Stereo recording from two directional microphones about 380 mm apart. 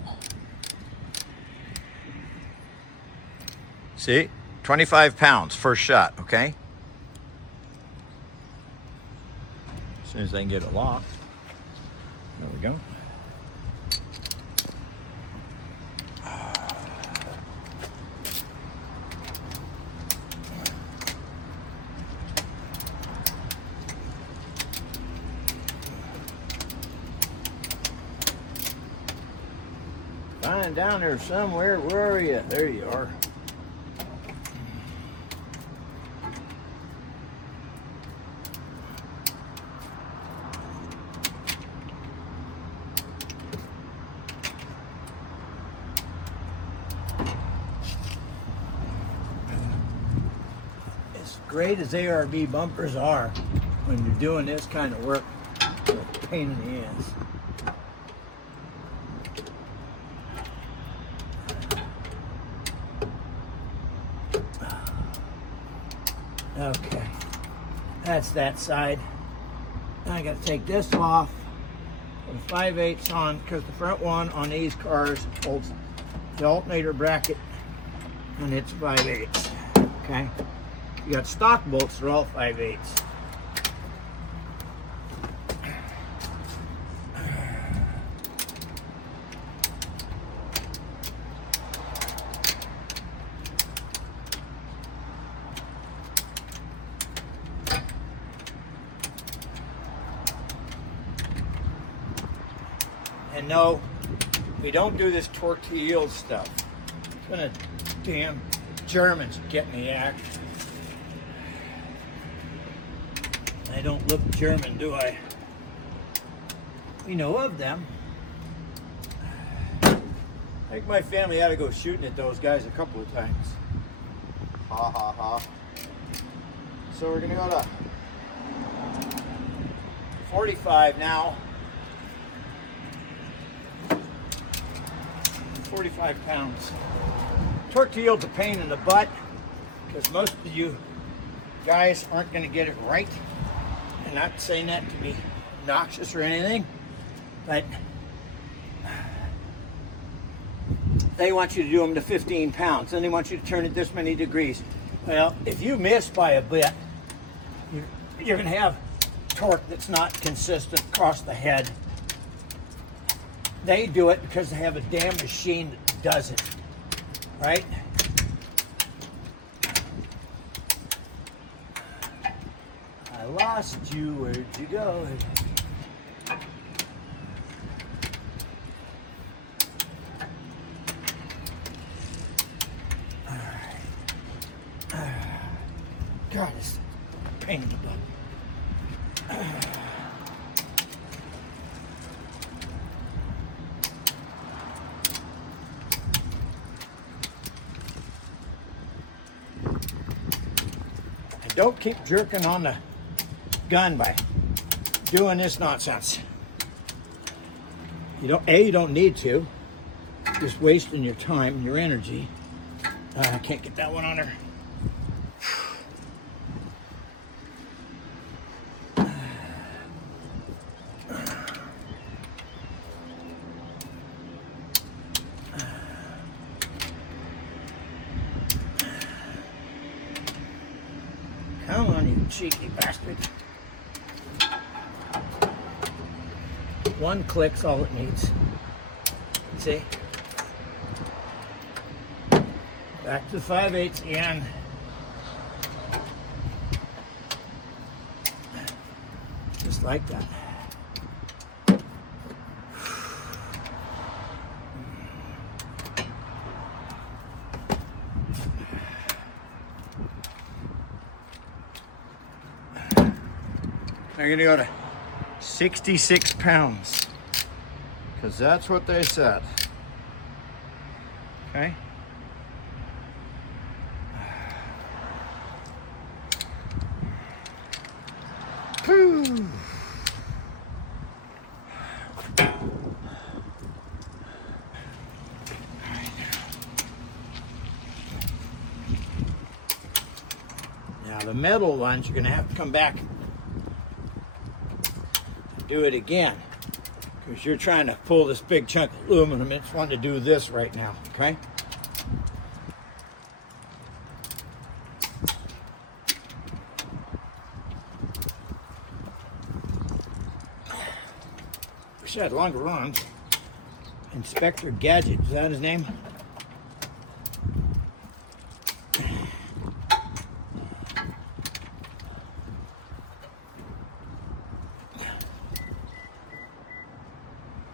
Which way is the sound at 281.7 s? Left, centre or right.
Left.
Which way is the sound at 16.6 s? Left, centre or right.
Left.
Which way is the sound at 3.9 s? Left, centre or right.
Centre.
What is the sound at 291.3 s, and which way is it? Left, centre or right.
Speech, centre.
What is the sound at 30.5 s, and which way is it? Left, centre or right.
Speech, centre.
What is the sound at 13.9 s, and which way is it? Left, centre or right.
Keys jangling, right.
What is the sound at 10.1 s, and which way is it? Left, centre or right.
Speech, centre.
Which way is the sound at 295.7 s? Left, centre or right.
Centre.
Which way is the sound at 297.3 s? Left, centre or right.
Centre.